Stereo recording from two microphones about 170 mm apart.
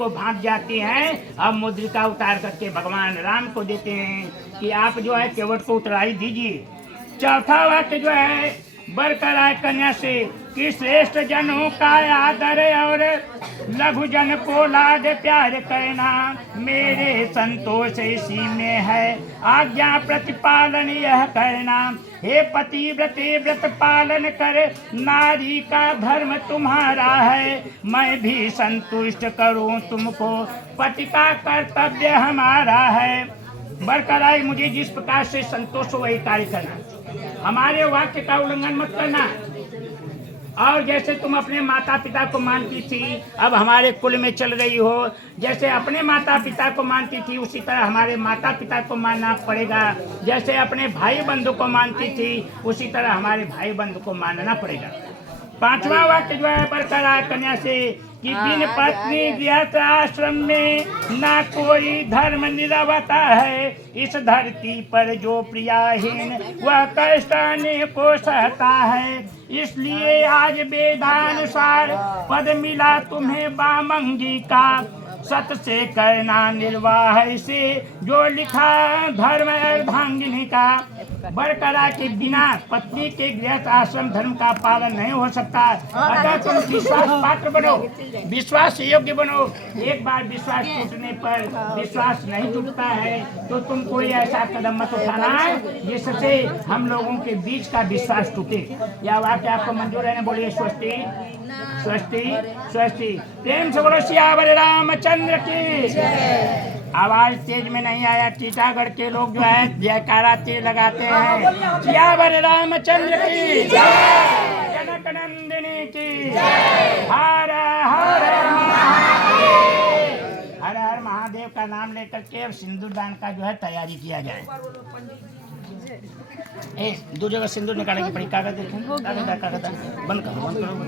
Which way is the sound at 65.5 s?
15° left (ahead or behind).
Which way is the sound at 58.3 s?
Centre (ahead or behind).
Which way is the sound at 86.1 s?
15° right (ahead or behind).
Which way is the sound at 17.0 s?
20° left (ahead or behind).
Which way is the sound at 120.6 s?
20° left (ahead or behind).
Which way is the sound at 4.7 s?
20° left (ahead or behind).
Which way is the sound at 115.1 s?
20° left (ahead or behind).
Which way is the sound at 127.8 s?
10° left (ahead or behind).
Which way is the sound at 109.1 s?
20° left (ahead or behind).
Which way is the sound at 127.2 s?
30° left (ahead or behind).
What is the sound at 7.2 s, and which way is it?
Speech, 10° left (ahead or behind).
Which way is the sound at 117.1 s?
20° left (ahead or behind).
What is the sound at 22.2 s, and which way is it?
Speech, 20° left (ahead or behind).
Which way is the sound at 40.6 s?
20° left (ahead or behind).